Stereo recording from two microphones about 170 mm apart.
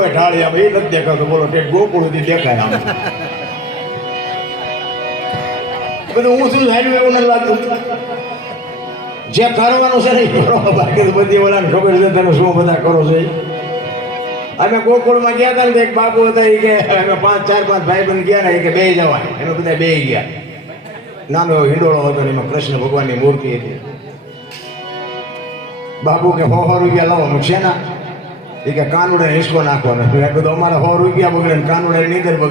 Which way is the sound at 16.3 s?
40° right (ahead or behind).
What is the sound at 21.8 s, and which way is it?
A man's voice, 45° right (ahead or behind).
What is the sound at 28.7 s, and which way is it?
A man's voice, 40° right (ahead or behind).